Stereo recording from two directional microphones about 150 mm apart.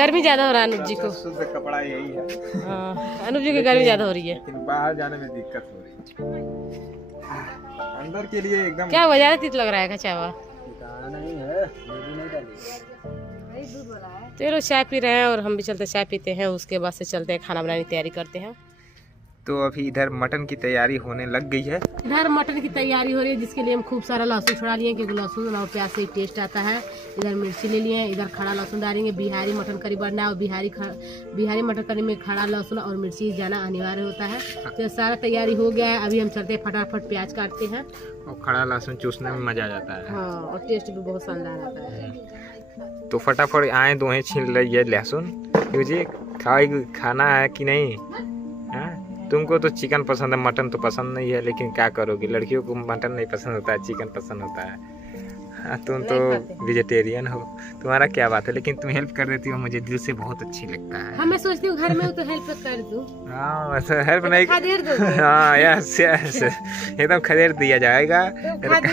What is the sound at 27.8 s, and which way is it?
A woman's voice, 25° right (ahead or behind).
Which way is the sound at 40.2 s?
25° right (ahead or behind).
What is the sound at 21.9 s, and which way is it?
A woman's voice, 30° right (ahead or behind).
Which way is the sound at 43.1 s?
10° left (ahead or behind).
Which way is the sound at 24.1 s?
15° right (ahead or behind).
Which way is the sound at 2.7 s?
5° left (ahead or behind).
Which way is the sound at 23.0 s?
30° right (ahead or behind).